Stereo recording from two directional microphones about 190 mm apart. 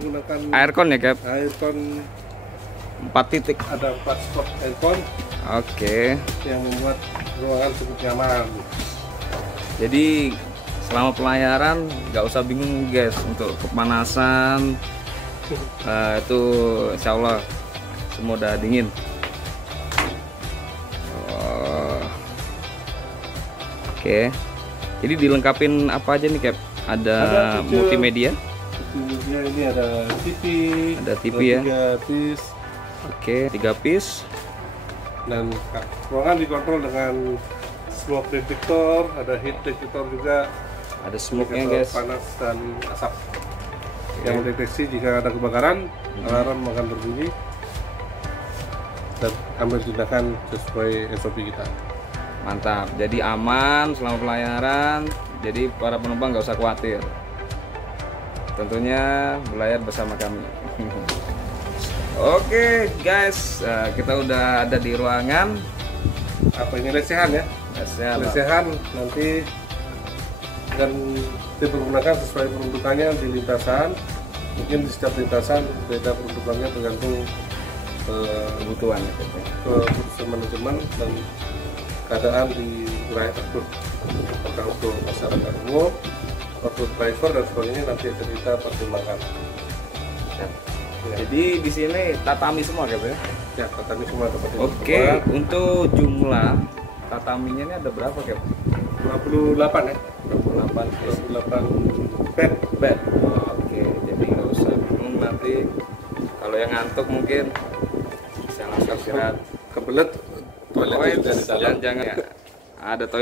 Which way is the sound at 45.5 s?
5° right (ahead or behind).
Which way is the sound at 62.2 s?
5° left (ahead or behind).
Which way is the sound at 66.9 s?
5° right (ahead or behind).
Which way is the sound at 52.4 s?
5° left (ahead or behind).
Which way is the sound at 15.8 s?
5° right (ahead or behind).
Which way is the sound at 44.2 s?
15° right (ahead or behind).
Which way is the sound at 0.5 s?
5° right (ahead or behind).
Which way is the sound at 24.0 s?
5° right (ahead or behind).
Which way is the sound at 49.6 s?
20° right (ahead or behind).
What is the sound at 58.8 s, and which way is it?
Speech, 10° left (ahead or behind).